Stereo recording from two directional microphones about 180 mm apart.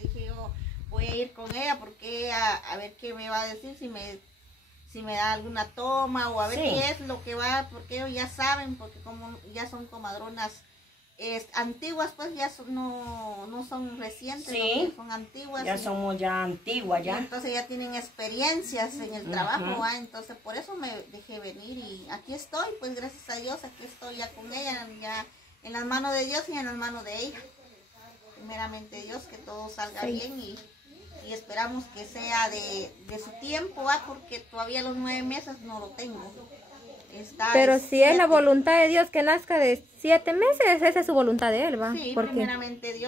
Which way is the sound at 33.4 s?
5° left (ahead or behind).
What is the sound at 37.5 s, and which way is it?
A woman's voice, 10° right (ahead or behind).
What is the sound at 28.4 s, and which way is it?
A woman's voice, 20° left (ahead or behind).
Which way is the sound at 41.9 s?
10° left (ahead or behind).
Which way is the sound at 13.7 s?
20° left (ahead or behind).